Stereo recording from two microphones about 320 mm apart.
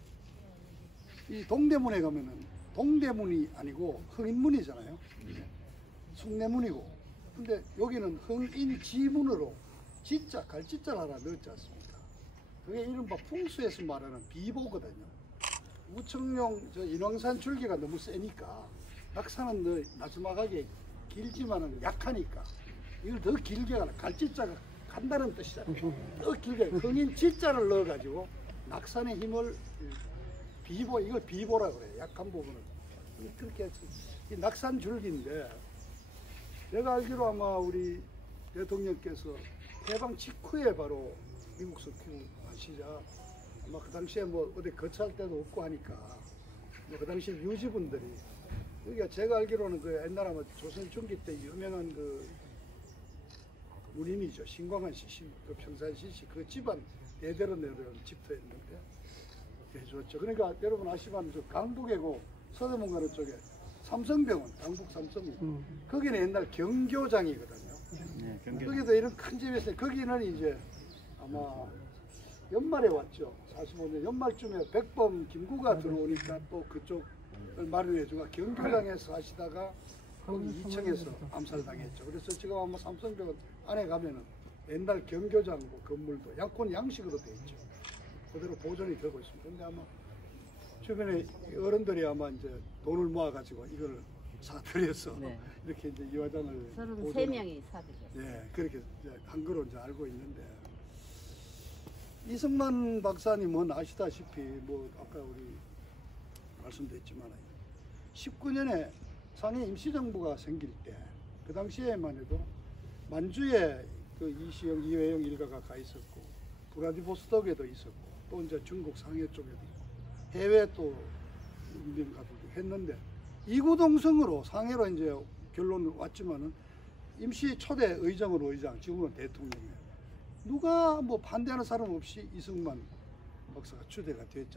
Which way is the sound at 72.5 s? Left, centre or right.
Centre.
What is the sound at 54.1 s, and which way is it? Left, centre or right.
Speech, centre.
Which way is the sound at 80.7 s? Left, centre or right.
Centre.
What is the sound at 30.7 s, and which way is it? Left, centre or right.
Speech, centre.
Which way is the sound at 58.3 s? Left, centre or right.
Centre.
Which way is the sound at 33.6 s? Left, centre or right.
Centre.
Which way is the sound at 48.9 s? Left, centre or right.
Centre.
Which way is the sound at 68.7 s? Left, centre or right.
Centre.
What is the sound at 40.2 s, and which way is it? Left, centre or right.
Speech, centre.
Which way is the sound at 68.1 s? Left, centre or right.
Right.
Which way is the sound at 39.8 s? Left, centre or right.
Right.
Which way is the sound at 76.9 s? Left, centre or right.
Centre.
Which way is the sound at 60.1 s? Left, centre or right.
Centre.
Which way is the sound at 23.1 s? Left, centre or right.
Centre.